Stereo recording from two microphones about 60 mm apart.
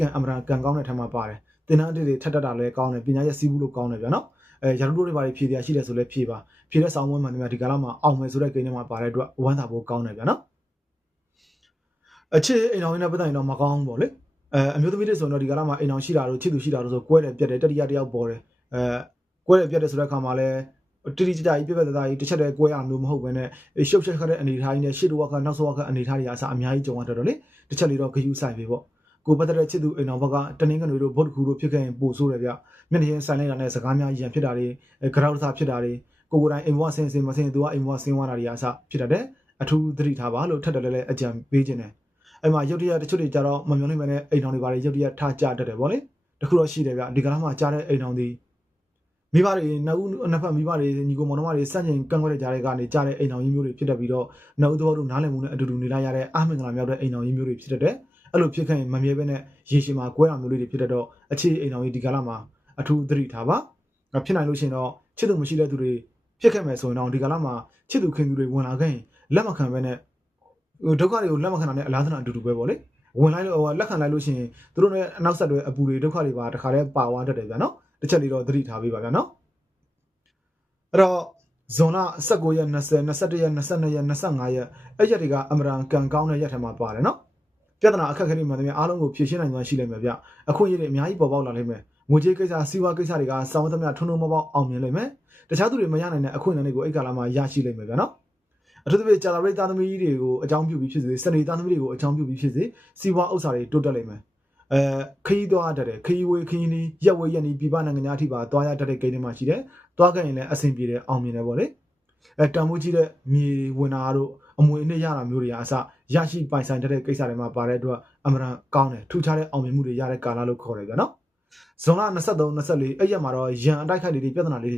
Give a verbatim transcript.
အမရကန်ကောင်းတဲ့ထမှာပါတယ်တင်တန်းအတစ်တွေထက်တက်တာလည်းကောင်းတယ်ပညာရဲ့စီးပူးလို့ကောင်းတယ်ဗျာနော်အဲရာထူးတွေဘာတွေဖြည့်တရားရှိတယ်ဆိုလဲဖြည့်ပါဖြည့်တဲ့ဆောင်းဝန်းမှန်တယ်ဒီကာလမှာအောင်မယ်ဆိုတဲ့ကိန်းထဲမှာပါတဲ့အတွက်ဝမ်းသာဖို့ကောင်းတယ်ဗျာနော်အချစ်အိမ်တော်ရင်းနဲ့ပတ်သက်ရင်တော့မကောင်းဘူးပေါ့လေအဲအမျိုးသမီးတွေဆိုတော့ဒီကာလမှာအိမ်တော်ရှိတာတို့ချစ်သူရှိတာတို့ဆိုကွဲတယ်ပြတ်တယ်တတိယတယောက်ပေါ်တယ်အဲကွဲတယ်ပြတ်တယ်ဆိုတဲ့အခါမှာလဲတိတိကျကျကြီးပြပြတသားကြီးတစ်ချက်တည်းကွဲအောင်လို့မဟုတ်ဘဲနဲ့ရှုပ်ချက်ခတဲ့အနေထားကြီးနဲ့ရှေ့တော့ကနောက်ဆုံးကအနေထားတွေအစားအများကြီးကြုံရတော့လေတစ်ချက်လေးတော့ဂယူဆိုင်ပြီပေါ့ကိုပတ်တဲ့ချစ်သူအိမ်တော်ဘက်ကတနင်္ဂနွေတို့ဗုဒ္ဓခူတို့ဖြစ်ခဲ့ရင်ပို့ဆိုးတယ်ဗျမျက်နှာချင်းဆိုင်လိုက်တာနဲ့စကားများရန်ဖြစ်တာတွေဂရောက်တာဖြစ်တာတွေကိုကိုတိုင်းအိမ်ဘွားဆင်းစင်မဆင်းသူကအိမ်ဘွားဆင်းသွားတာတွေအစားဖြစ်တတ်တယ်အထူးသတိထားပါလို့ထပ်တယ်လည်းအကြံပေးခြင်းတယ်အဲ့မှာရုတ်တရက်တချို့တွေကြတော့မမျောနိုင်မနဲ့အိမ်တော်တွေပါလေရုတ်တရက်ထားကြတတ်တယ်ပေါ့လေတခုတော့ရှိတယ်ဗျဒီကလာမှာကြားတဲ့အိမ်တော်တွေမိဘတွေနှစ်ဦးနှစ်ဖက်မိဘတွေညီကိုမောင်နှမတွေစန့်ကျင်ကန့်ကွက်တဲ့ကြားတွေကနေကြားတဲ့အိမ်တော်ကြီးမျိုးတွေဖြစ်တတ်ပြီးတော့နှစ်ဦးသဘောတူနားလည်မှုနဲ့အတူတူနေလိုက်ရတဲ့အာမင်္ဂလာမြောက်တဲ့အိမ်တော်ကြီးမျိုးတွေဖြစ်တတ်တယ်အဲ့လိုဖြစ်ခဲ့ရင်မမြဲပဲနဲ့ရေရှည်မှာကွဲအောင်မျိုးလေးတွေဖြစ်တတ်တော့အခြေအိမ်တော်ကြီးဒီကလာမှာအထူးသတိထားပါဖြစ်နိုင်လို့ရှိရင်တော့ချစ်သူမရှိတဲ့သူတွေဖြစ်ခဲ့မယ်ဆိုရင်တော့ဒီကလာမှာချစ်သူခင်သူတွေဝင်လာခဲ့ရင်လက်မခံပဲနဲ့ဒုက္ခတွေကိုလက်မခံတာနဲ့အလားသဏ္ဍာန်အတူတူပဲပေါ့လေဝင်လိုက်လို့လက်ခံလိုက်လို့ရှိရင်သူတို့နဲ့အနောက်ဆက်တွေအပူတွေဒုက္ခတွေပါတခါတည်းပါသွားတတ်တယ်ဗျာနော်တစ်ချက်လေးတော့သတိထားပေးပါဗျာနော်အဲ့တော့ဇွန်လ၁၉ရက်၂၀ ၂၁ရက်၂၂ရက်၂၅ရက်အဲ့ရက်တွေကအမရန်ကန်ကောင်းတဲ့ရက်ထဲမှာပါတယ်နော်ပြဿနာအခက်အခဲတွေမှန်တယ်အားလုံးကိုဖြေရှင်းနိုင်မှရှိလိမ့်မယ်ဗျအခွင့်အရေးတွေအများကြီးပေါ်ပေါက်လာလိမ့်မယ်ငွေကြေးကိစ္စစီးပွားကိစ္စတွေကစောင်းသမျှထွန်းထွန်းမပေါက်အောင်မြင်လိမ့်မယ်တခြားသူတွေမရနိုင်တဲ့အခွင့်အရေးတွေကိုအဲ့ကာလမှာရရှိလိမ့်မယ်ဗျာနော်အထူးသဖြင့်ဂျာလာရိတ်သားသမီးတွေကိုအကြောင်းပြုပြီးဖြစ်စေစနေသားသမီးတွေကိုအကြောင်းပြုပြီးဖြစ်စေစီးပွားဥစ္စာတွေတိုးတက်လိမ့်မယ်အဲခရီးသွားတတ်တယ်ခရီးဝေးခရီးနီးရက်ဝေးရက်နီးပြပနိုင်ငံများအထိပါသွားရတတ်တဲ့ကိန်းတွေမှာရှိတယ်သွားခဲ့ရင်လည်းအဆင်ပြေတယ်အောင်မြင်တယ်ပေါ့လေအဲတန်ဖိုးကြီးတဲ့မြေဝင်တာတို့အမွေအနှစ်ရတာမျိုးတွေအစရရှိပိုင်ဆိုင်တဲ့ကိစ္စတွေမှာပါတဲ့အတွက်အမှန်ကောင်းတယ်ထူးခြားတဲ့အောင်မြင်မှုတွေရတဲ့ကာလလို့ခေါ်တယ်ဗျာနော်ဇွန်လ၂၃ ၂၄အဲ့ရက်မှာတော့ရန်အတိုက်ခိုက်တွေပြဿနာလေး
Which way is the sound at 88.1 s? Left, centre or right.
Right.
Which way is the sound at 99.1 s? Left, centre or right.
Right.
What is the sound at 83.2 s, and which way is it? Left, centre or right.
Speech, right.